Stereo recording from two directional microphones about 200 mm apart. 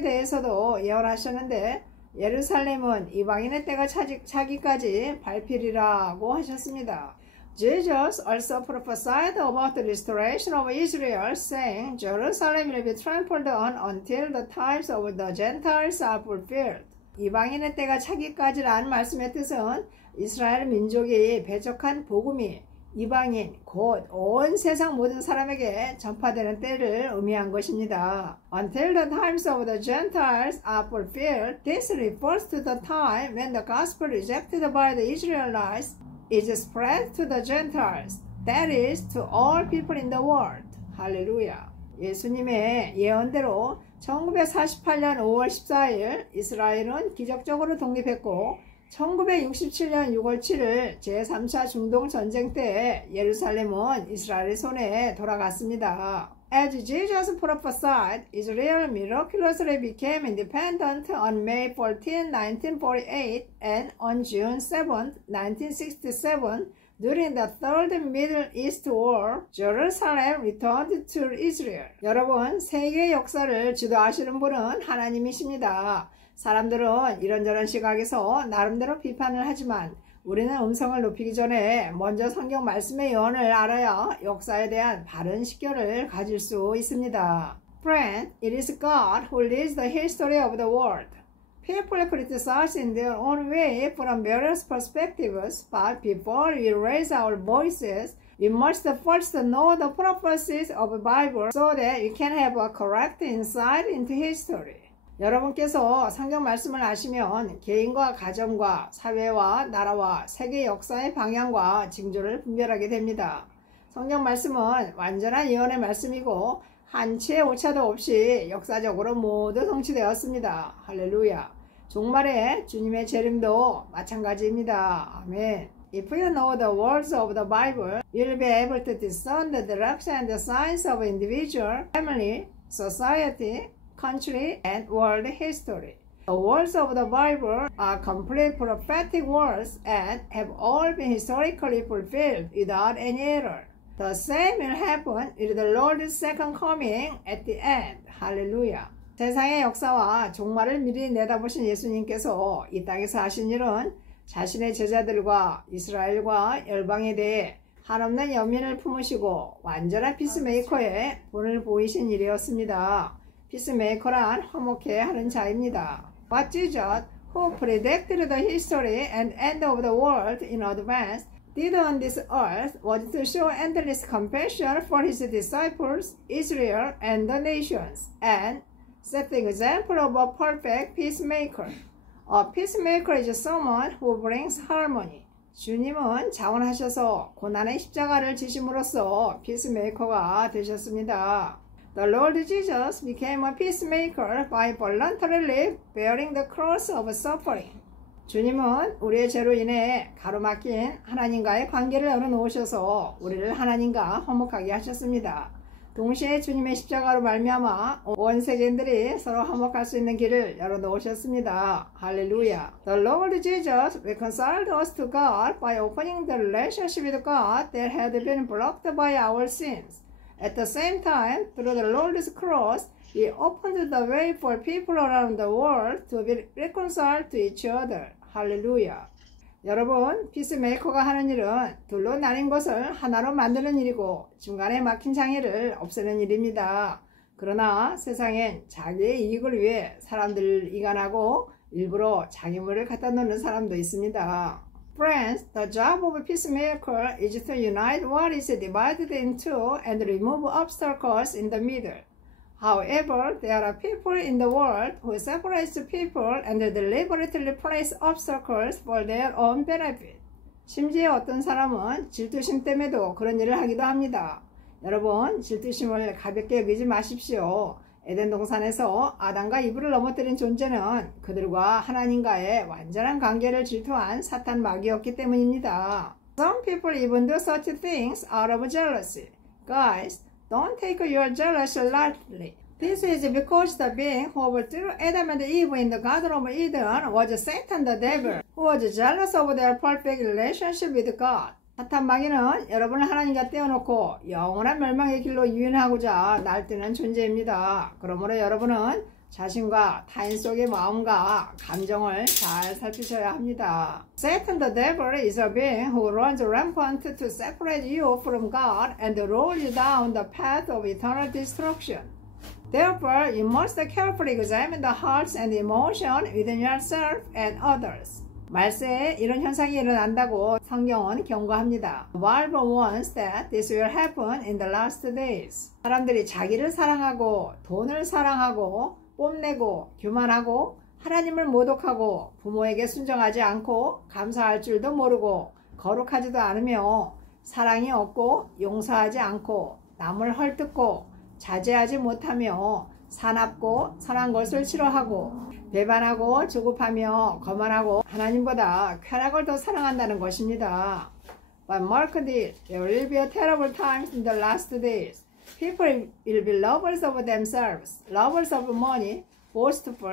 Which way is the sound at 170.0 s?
35° right (ahead or behind).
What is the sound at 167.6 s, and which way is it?
Speech, 30° right (ahead or behind).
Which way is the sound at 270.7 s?
25° right (ahead or behind).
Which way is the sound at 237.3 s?
35° right (ahead or behind).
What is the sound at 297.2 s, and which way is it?
A woman's voice, 40° right (ahead or behind).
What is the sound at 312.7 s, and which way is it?
A woman's voice, 35° right (ahead or behind).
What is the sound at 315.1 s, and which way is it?
A woman's voice, 40° right (ahead or behind).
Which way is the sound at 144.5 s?
30° right (ahead or behind).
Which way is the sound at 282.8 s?
40° right (ahead or behind).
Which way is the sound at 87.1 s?
40° right (ahead or behind).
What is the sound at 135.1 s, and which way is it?
A woman's voice, 35° right (ahead or behind).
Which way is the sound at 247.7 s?
35° right (ahead or behind).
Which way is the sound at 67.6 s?
35° right (ahead or behind).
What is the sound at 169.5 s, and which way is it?
A woman's voice, 25° right (ahead or behind).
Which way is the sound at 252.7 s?
35° right (ahead or behind).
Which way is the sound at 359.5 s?
35° right (ahead or behind).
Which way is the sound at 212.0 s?
35° right (ahead or behind).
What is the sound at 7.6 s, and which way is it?
Speech, 40° right (ahead or behind).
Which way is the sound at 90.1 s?
35° right (ahead or behind).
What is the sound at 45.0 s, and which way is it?
Speech, 35° right (ahead or behind).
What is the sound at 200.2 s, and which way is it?
A woman's voice, 35° right (ahead or behind).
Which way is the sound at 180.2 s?
40° right (ahead or behind).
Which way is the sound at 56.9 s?
30° right (ahead or behind).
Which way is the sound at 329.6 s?
40° right (ahead or behind).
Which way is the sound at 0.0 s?
35° right (ahead or behind).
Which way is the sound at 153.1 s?
35° right (ahead or behind).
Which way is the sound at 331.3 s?
25° right (ahead or behind).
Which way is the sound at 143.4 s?
35° right (ahead or behind).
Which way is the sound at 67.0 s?
35° right (ahead or behind).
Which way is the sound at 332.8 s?
40° right (ahead or behind).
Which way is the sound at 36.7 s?
30° right (ahead or behind).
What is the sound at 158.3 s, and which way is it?
Speech, 35° right (ahead or behind).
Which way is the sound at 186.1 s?
40° right (ahead or behind).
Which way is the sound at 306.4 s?
25° right (ahead or behind).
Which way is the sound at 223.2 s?
25° right (ahead or behind).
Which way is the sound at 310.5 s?
25° right (ahead or behind).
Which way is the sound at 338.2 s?
35° right (ahead or behind).